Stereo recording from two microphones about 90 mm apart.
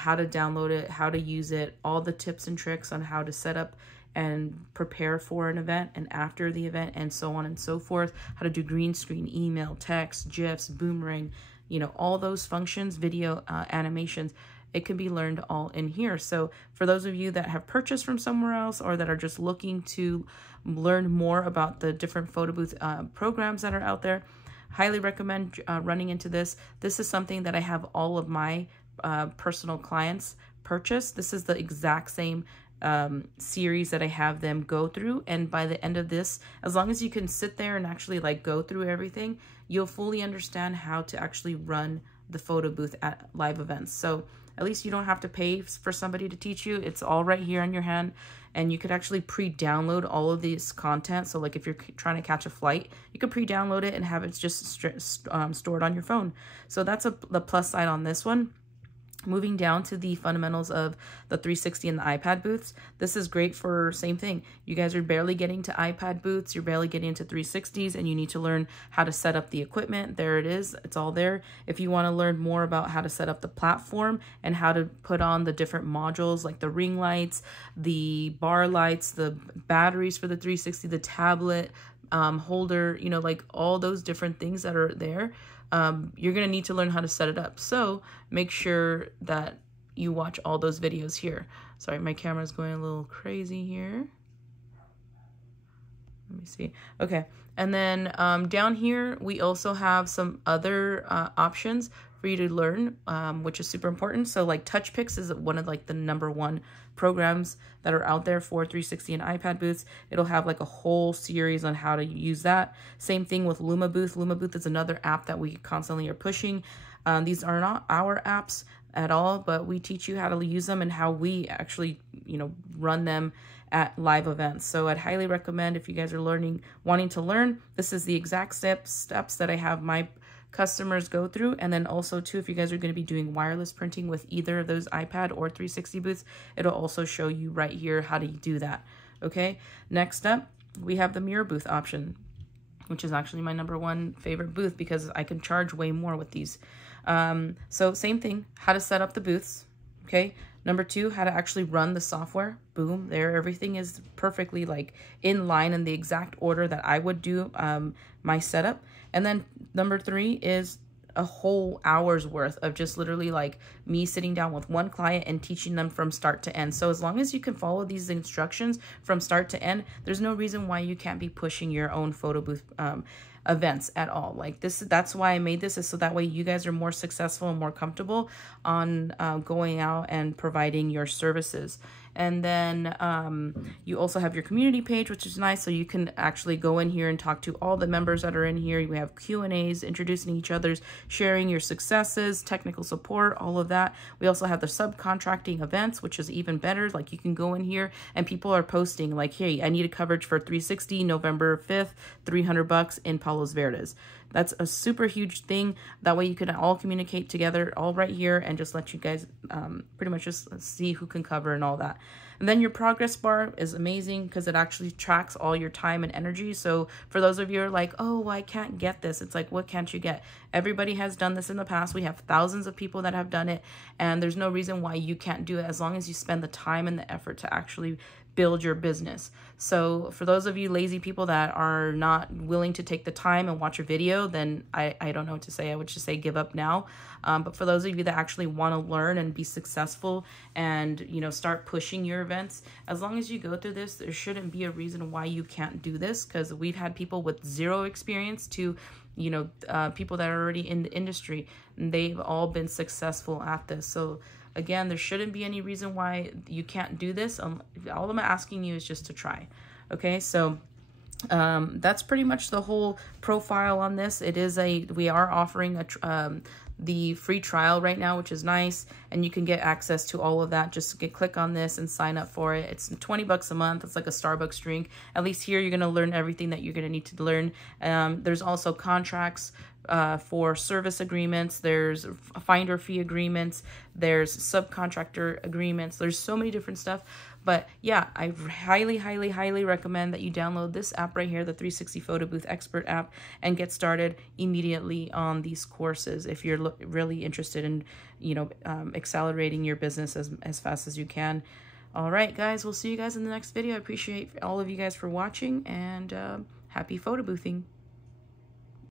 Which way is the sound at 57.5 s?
10° right (ahead or behind).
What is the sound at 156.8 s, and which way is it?
Speech, 15° right (ahead or behind).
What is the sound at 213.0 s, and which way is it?
Speech, 30° right (ahead or behind).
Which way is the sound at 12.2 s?
10° right (ahead or behind).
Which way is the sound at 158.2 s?
30° right (ahead or behind).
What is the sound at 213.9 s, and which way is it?
Speech, 60° right (ahead or behind).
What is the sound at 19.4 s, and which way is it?
Speech, 10° right (ahead or behind).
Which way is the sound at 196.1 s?
10° right (ahead or behind).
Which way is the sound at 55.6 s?
30° right (ahead or behind).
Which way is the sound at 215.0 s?
10° right (ahead or behind).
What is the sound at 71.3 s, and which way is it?
Speech, 30° right (ahead or behind).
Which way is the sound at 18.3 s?
25° right (ahead or behind).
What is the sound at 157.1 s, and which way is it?
Speech, 25° right (ahead or behind).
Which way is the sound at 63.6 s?
35° right (ahead or behind).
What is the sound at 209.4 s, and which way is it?
Speech, 15° right (ahead or behind).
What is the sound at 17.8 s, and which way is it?
Speech, 10° right (ahead or behind).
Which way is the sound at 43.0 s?
30° right (ahead or behind).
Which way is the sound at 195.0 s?
40° right (ahead or behind).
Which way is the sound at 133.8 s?
25° right (ahead or behind).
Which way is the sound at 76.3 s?
10° right (ahead or behind).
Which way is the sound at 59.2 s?
25° right (ahead or behind).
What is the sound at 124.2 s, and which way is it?
Speech, 30° right (ahead or behind).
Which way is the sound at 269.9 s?
35° right (ahead or behind).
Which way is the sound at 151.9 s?
15° right (ahead or behind).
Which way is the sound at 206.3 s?
15° right (ahead or behind).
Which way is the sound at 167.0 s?
30° right (ahead or behind).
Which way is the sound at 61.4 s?
10° right (ahead or behind).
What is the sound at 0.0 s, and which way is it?
Speech, 35° right (ahead or behind).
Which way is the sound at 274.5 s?
Centre (ahead or behind).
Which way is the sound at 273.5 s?
40° right (ahead or behind).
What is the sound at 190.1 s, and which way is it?
Speech, 35° right (ahead or behind).